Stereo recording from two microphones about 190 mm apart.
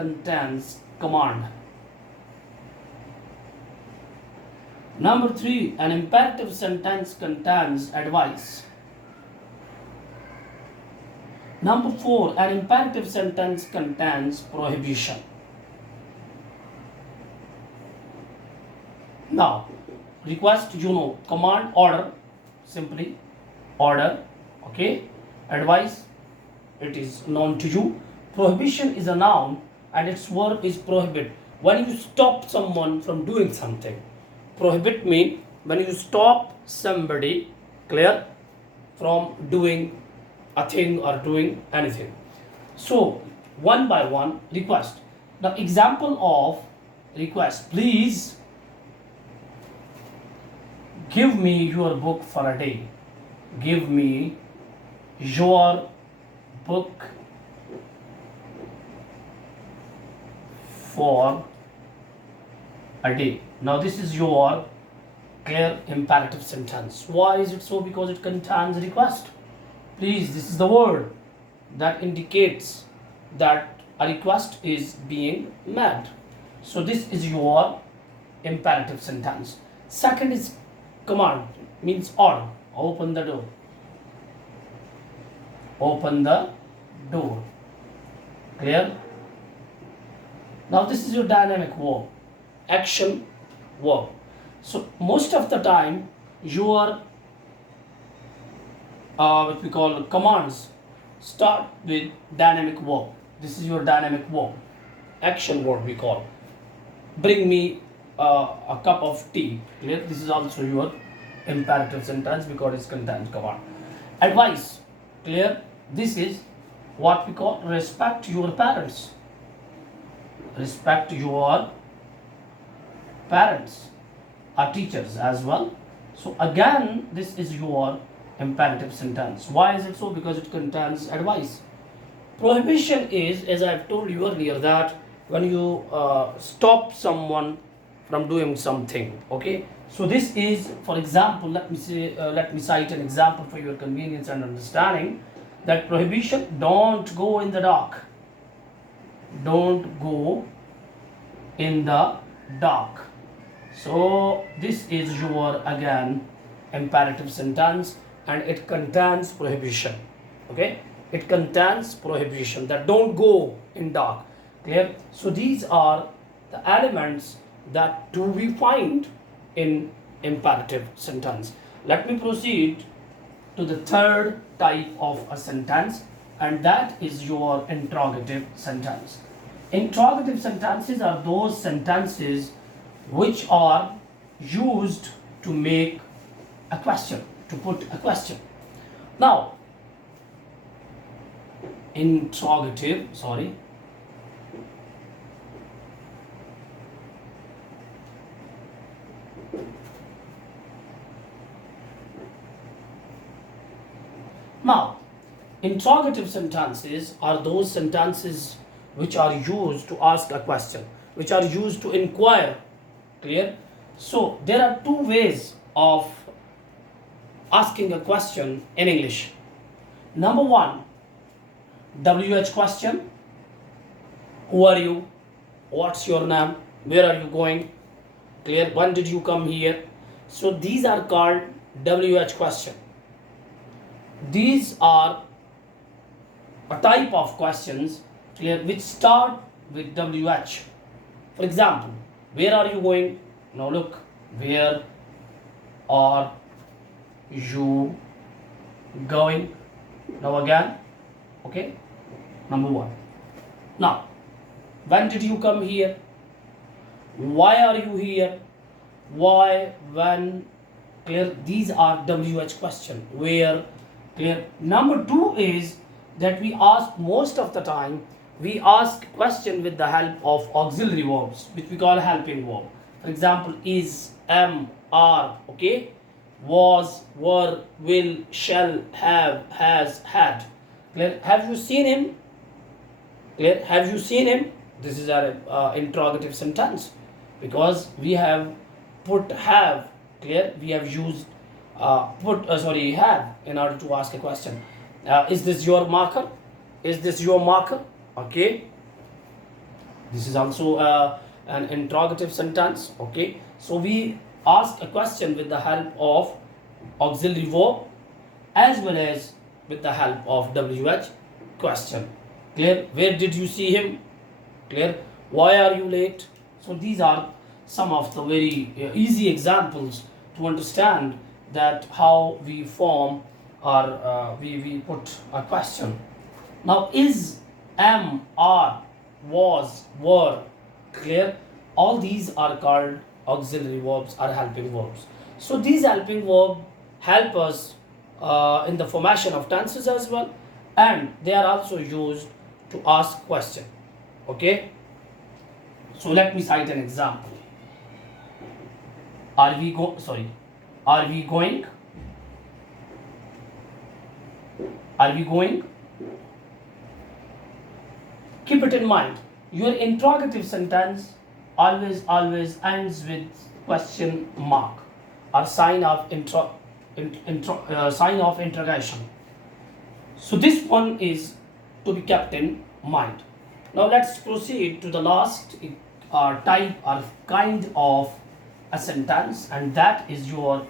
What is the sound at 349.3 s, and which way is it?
A man's voice, 15° left (ahead or behind).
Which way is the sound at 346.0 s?
30° left (ahead or behind).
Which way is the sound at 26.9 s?
30° left (ahead or behind).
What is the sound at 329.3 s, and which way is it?
Speech, 30° left (ahead or behind).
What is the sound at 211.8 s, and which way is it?
Speech, 30° left (ahead or behind).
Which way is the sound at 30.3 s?
25° left (ahead or behind).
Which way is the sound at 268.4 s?
10° left (ahead or behind).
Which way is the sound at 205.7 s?
30° left (ahead or behind).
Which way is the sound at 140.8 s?
25° left (ahead or behind).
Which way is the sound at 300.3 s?
35° left (ahead or behind).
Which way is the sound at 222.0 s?
30° left (ahead or behind).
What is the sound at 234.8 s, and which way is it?
Speech, 25° left (ahead or behind).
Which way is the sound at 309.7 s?
30° left (ahead or behind).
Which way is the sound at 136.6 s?
5° left (ahead or behind).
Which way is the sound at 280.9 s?
20° left (ahead or behind).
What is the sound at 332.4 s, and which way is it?
Speech, 30° left (ahead or behind).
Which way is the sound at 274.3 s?
35° left (ahead or behind).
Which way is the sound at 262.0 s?
30° left (ahead or behind).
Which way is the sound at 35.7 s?
15° left (ahead or behind).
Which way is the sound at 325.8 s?
20° left (ahead or behind).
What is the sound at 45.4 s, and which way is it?
Speech, 25° left (ahead or behind).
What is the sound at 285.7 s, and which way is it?
A man's voice, 30° left (ahead or behind).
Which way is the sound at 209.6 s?
10° left (ahead or behind).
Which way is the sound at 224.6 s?
30° left (ahead or behind).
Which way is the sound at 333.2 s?
25° left (ahead or behind).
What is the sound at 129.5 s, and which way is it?
Speech, 5° left (ahead or behind).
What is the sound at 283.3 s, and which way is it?
Speech, 30° left (ahead or behind).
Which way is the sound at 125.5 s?
5° right (ahead or behind).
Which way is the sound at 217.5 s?
35° left (ahead or behind).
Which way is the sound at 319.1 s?
35° left (ahead or behind).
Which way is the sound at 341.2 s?
25° left (ahead or behind).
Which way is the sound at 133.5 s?
40° left (ahead or behind).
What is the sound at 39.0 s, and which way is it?
Speech, 35° left (ahead or behind).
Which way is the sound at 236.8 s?
30° left (ahead or behind).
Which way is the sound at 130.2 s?
20° left (ahead or behind).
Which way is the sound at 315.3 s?
25° left (ahead or behind).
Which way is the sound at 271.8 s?
35° left (ahead or behind).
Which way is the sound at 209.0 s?
20° left (ahead or behind).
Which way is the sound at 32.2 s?
35° left (ahead or behind).